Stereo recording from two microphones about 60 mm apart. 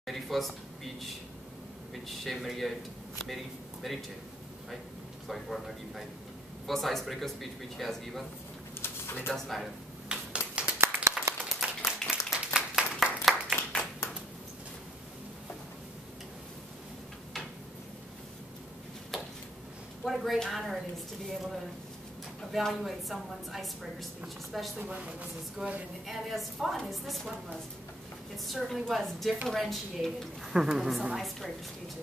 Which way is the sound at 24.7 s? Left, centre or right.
Centre.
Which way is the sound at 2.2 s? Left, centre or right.
Centre.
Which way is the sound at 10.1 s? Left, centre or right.
Centre.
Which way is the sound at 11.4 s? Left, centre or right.
Centre.